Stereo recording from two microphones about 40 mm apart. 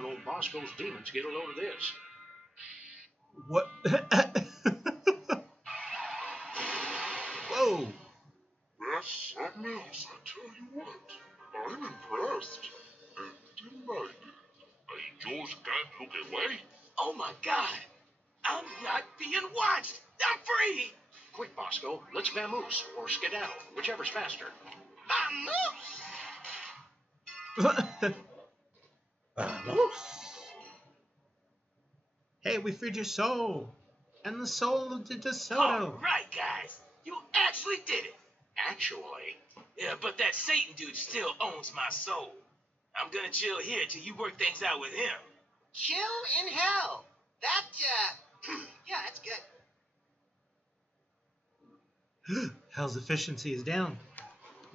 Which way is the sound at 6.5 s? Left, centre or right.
Right.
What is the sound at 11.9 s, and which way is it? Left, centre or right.
Speech, centre.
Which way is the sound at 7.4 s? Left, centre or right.
Centre.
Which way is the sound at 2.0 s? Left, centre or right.
Centre.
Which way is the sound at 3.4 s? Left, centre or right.
Centre.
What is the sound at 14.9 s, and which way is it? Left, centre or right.
Music, centre.